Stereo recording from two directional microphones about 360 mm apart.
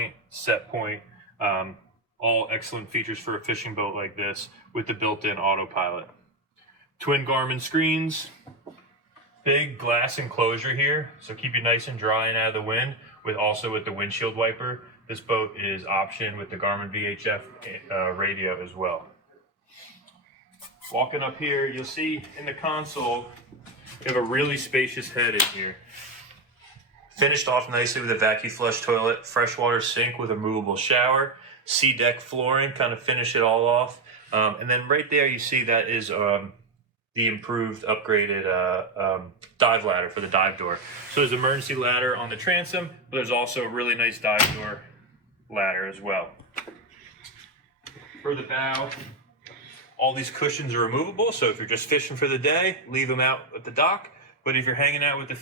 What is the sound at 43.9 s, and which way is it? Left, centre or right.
Speech, centre.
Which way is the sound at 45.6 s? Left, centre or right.
Centre.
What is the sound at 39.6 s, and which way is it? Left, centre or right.
Speech, centre.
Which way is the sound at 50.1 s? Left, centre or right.
Left.